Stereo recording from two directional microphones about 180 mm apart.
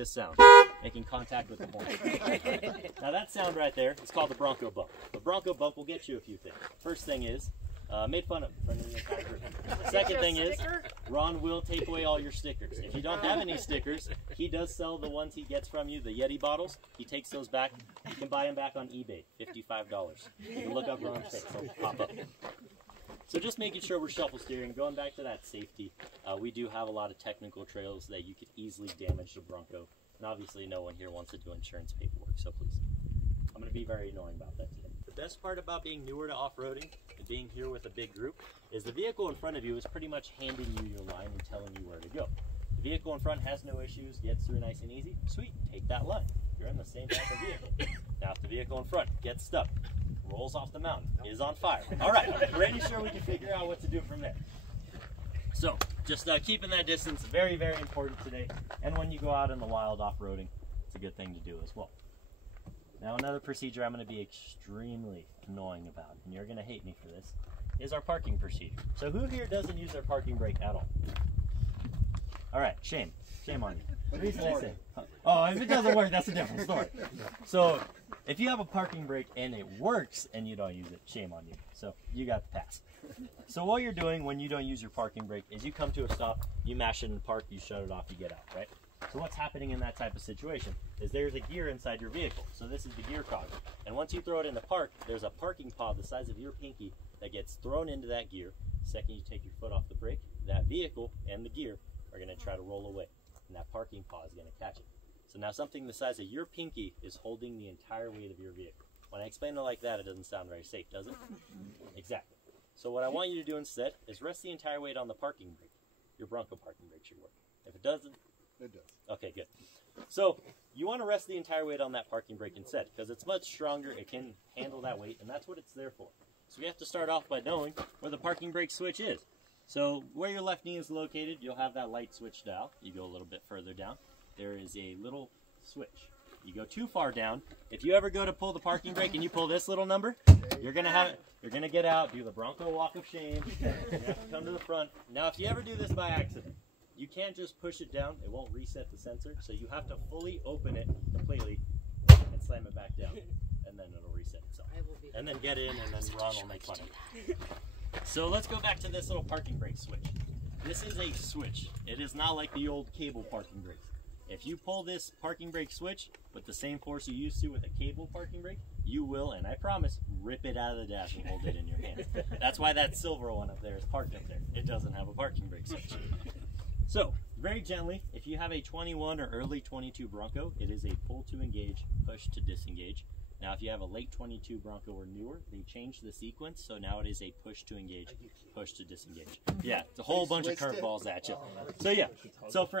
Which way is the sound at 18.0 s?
40° right (ahead or behind).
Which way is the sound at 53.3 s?
30° right (ahead or behind).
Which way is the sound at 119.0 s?
30° right (ahead or behind).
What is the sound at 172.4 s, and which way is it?
Speech, 25° right (ahead or behind).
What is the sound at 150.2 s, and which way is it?
Speech, 20° right (ahead or behind).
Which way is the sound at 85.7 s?
25° right (ahead or behind).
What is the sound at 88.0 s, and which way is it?
Speech, 20° right (ahead or behind).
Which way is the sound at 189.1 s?
20° right (ahead or behind).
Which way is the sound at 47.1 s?
35° right (ahead or behind).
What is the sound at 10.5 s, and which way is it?
Speech, 35° right (ahead or behind).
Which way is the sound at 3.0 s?
30° right (ahead or behind).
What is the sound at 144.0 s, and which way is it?
Speech, 25° right (ahead or behind).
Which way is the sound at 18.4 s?
30° right (ahead or behind).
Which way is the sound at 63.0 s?
25° right (ahead or behind).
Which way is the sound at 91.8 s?
15° right (ahead or behind).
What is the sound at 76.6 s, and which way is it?
Speech, 10° right (ahead or behind).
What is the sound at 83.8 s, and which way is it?
Speech, 5° right (ahead or behind).